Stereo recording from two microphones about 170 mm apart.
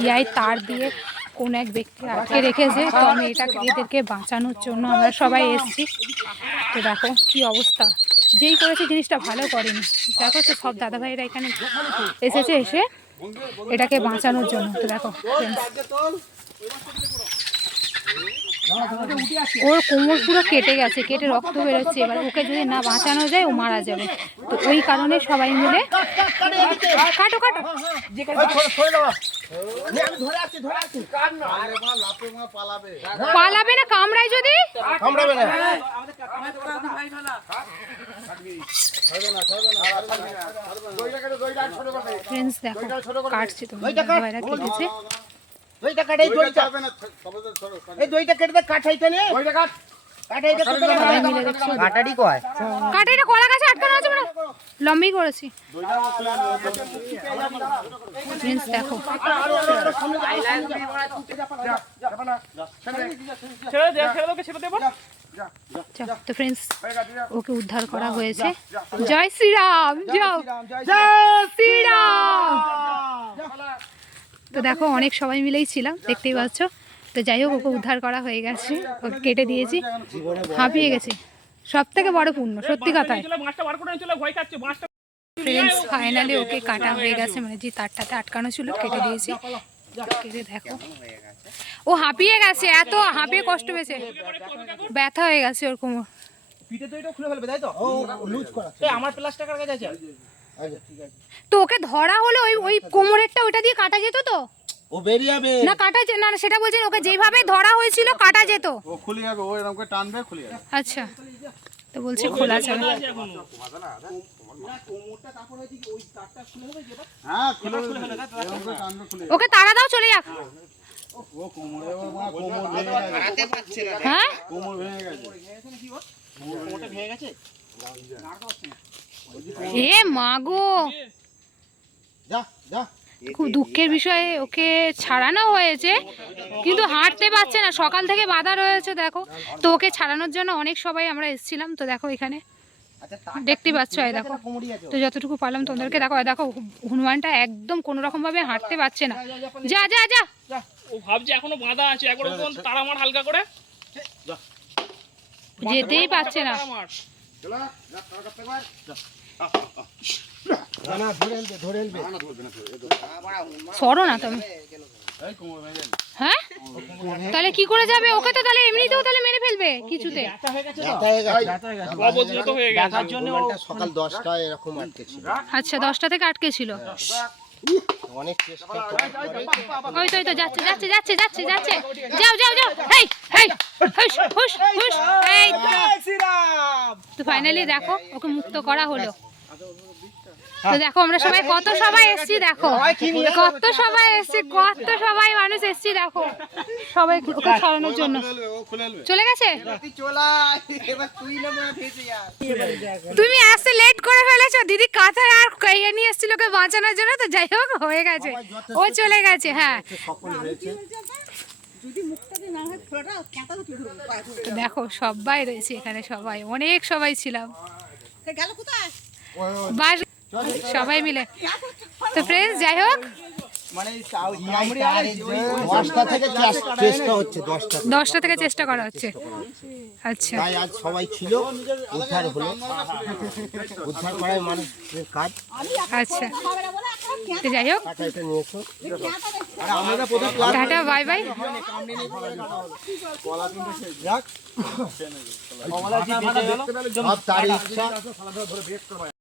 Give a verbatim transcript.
ইয়ায় তার দিয়ে কোন এক ব্যক্তি আটকে রেখেছে। তো আমি এটাকে এদেরকে বাঁচানোর জন্য আমরা সবাই এসেছি। তো দেখো কি অবস্থা, যেই করেছে জিনিসটা ভালো করেনি। দেখো তো সব দাদাভাইরা এখানে এসেছে এসে এটাকে বাঁচানোর জন্য। তো দেখো ওর কোমর পুরো কেটে গেছে, কেটে রক্ত বেরোচ্ছে। এবার ওকে যদি না বাঁচানো যায় ও মারা যাবে। তো ওই কারণে সবাই মিলে কাটো কাটো পালাবে না, কামড়ায় যদি ফ্রেন্ডস দেখো কাটছে, তো ভাইরা কেটেছে। দুইটা কাটাই দুইটা এই দুইটা কেটে দে, কাট এইটা নে ওইটা কাট কাট এইটা কাটাড়ি কয় কাটাইটা কলা গাছে আটকানো আছে মানে লম্বি করেছি। ফ্রেন্ডস দেখো ছেড়ে দে, ছেড়ে দে, ছেড়ে দে বল। তো ফ্রেন্ডস ওকে উদ্ধার করা হয়েছে। জয় শ্রীরাম, জয় শ্রীরাম। তো দেখো অনেক সবাই মিলেই ছিলাম, দেখতেই পাচ্ছ। তো যাই হোক ওকে উদ্ধার করা হয়ে গেছে, ওকে কেটে দিয়েছি, হাঁপিয়ে গেছে। সব থেকে বড় পুণ্য, সত্যি কথায়। ফ্রেন্ডস ফাইনালি ওকে কাটা হয়ে গেছে, মানে যে তারটাতে আটকানো ছিল কেটে দিয়েছি। কেটে দেখো ও হাঁপিয়ে গেছে, এত হাঁপিয়ে কষ্ট পেয়েছে, ব্যথা হয়ে গেছে ওর কোমর। তো ওকে ধরা হলে ওই ওই কোমরেরটা ওইটা দিয়ে কাটা যেত তো, ও বেরিয়ে যাবে না কাটা না সেটা বলছেন। ওকে যেভাবে ধরা হয়েছিল কাটা যেত, ও খুলে যাবে, ও এরকম করে টানবে খুলে যাবে। আচ্ছা তো বলছি খোলা যাবে, হ্যাঁ খুলে খুলে এরকম করে টানবে খুলে। ওকে তাড়া দাও, চলে যাক। ও কোমরে ওর মা কোমর ভেঙে গেছে, হাতে পাচ্ছে না। হ্যাঁ কোমর ভেঙে গেছে, কোমরটা ভেঙে গেছে। এ মাগো খুব দুঃখের বিষয়ে ওকে ছাড়ানো হয়েছে, কিন্তু হাঁটতে পারছে না, সকাল থেকে বাধা রয়েছে। দেখো তো ওকে ছাড়ানোর জন্য অনেক সবাই আমরা এসেছিলাম। তো দেখো এখানে দেখতে পাচ্ছ, এই দেখো। তো যতটুকু পারলাম তোমাদেরকে দেখো। দেখো হনুমানটা একদম কোনো রকম ভাবে হাঁটতে পারছে না। যা যা যা, ও ভাবছে এখনো বাধা আছে, একবার কোন তারা মার হালকা করে, যেতেই পারছে না। সরো না তুমি, হ্যাঁ তাহলে কি করে যাবে? ওকে তো তাহলে এমনিতেও তাহলে মেরে ফেলবে কিছুতে। সকাল দশটায় এরকম আটকে ছিল। আচ্ছা দশটা থেকে আটকে ছিল। অনেক চেষ্টা ওই তো তো যাচ্ছে যাচ্ছে যাচ্ছে যাচ্ছে যাচ্ছে যাও যাও যাও হেই হেই হুশ হুশ হুশ এই তো ফাইনালি দেখো ওকে মুক্ত করা হলো। তো দেখো আমরা সবাই কত সবাই এসেছি, দেখো কত সবাই এসেছি, কত সবাই মানুষ এসেছি, দেখো সবাই ওকে ছাড়ানোর জন্য। চলে গেছে, তুমি আসতে লেট করে ফেলেছো। দিদি কাঁথায় আর কাইয়ে নিয়ে এসেছিল ওকে বাঁচানোর জন্য। তো যাই হোক হয়ে গেছে, ও চলে গেছে। হ্যাঁ দেখো সবাই রয়েছে এখানে, সবাই অনেক সবাই ছিলাম সবাই মিলে। তো ফ্রেন্ডস যাই হোক দশটা থেকে চেষ্টা করা হচ্ছে। আচ্ছা আজ সবাই ছিল, উদ্ধার হলো, উদ্ধার করাই মানুষের কাজ। আচ্ছা যাই হোক টাটা বাই বাই।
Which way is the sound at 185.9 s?
85° left.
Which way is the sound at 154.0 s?
20° left (ahead or behind).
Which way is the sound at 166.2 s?
Centre (ahead or behind).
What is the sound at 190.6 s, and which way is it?
Speech, 25° left (ahead or behind).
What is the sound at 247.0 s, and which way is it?
Speech, 20° right (ahead or behind).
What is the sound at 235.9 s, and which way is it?
Speech, centre (ahead or behind).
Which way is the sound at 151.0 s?
55° left (ahead or behind).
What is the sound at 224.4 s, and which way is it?
Speech, 35° left (ahead or behind).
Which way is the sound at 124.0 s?
10° left (ahead or behind).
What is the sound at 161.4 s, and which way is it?
Speech, 55° left (ahead or behind).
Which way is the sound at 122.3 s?
35° left (ahead or behind).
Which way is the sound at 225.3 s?
20° left (ahead or behind).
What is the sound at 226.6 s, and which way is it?
Speech, 15° right (ahead or behind).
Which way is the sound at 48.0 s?
10° left (ahead or behind).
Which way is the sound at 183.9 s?
Centre (ahead or behind).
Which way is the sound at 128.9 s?
40° left (ahead or behind).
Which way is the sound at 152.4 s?
40° left (ahead or behind).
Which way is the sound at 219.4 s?
40° left (ahead or behind).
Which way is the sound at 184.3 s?
5° left (ahead or behind).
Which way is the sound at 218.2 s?
50° left (ahead or behind).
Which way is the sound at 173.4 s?
25° left (ahead or behind).